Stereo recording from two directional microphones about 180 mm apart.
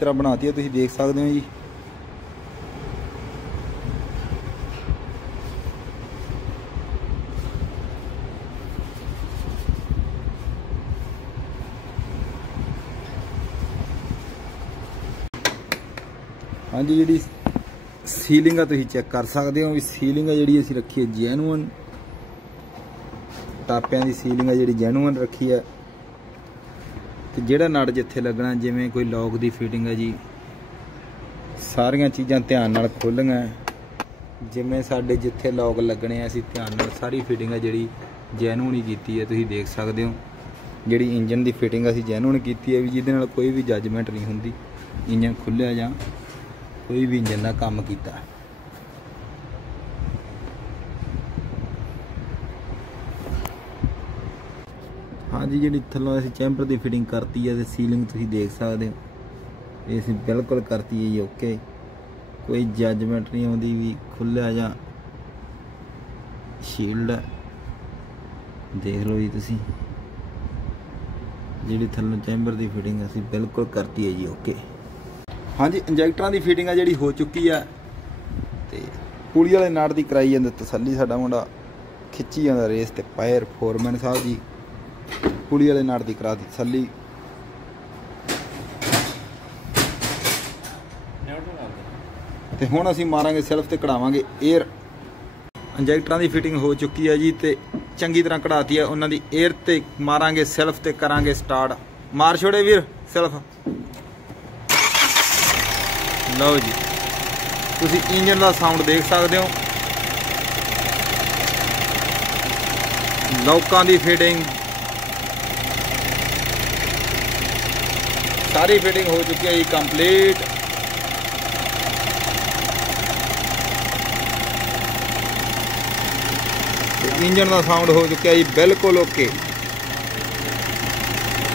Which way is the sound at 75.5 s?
5° right (ahead or behind).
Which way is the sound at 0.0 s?
10° left (ahead or behind).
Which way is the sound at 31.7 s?
10° right (ahead or behind).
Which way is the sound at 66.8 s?
25° right (ahead or behind).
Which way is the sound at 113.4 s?
10° right (ahead or behind).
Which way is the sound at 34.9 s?
10° right (ahead or behind).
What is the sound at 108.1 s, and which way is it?
Speech, 15° right (ahead or behind).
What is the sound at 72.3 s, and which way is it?
Speech, 25° right (ahead or behind).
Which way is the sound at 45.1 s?
Centre (ahead or behind).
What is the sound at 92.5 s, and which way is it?
Speech, centre (ahead or behind).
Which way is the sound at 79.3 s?
5° right (ahead or behind).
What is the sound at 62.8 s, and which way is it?
Speech, 20° right (ahead or behind).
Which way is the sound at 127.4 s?
5° left (ahead or behind).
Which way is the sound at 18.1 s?
10° right (ahead or behind).